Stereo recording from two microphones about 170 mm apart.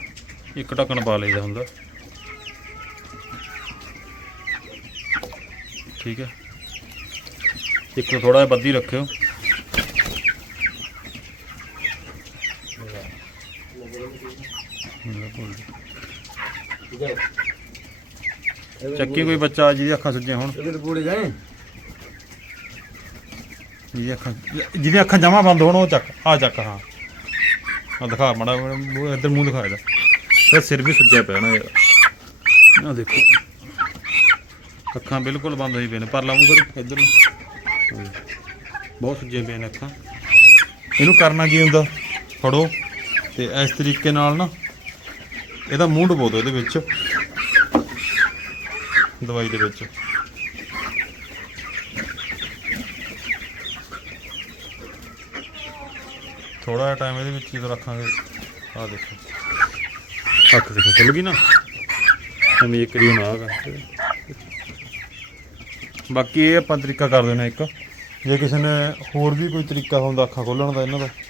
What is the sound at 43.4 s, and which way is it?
Speech, 5° right (ahead or behind).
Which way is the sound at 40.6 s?
Centre (ahead or behind).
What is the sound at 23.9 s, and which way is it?
Speech, 20° right (ahead or behind).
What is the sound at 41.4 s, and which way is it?
Speech, 5° right (ahead or behind).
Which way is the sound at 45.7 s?
Centre (ahead or behind).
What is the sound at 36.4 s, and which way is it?
Speech, 35° right (ahead or behind).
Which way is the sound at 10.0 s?
45° right (ahead or behind).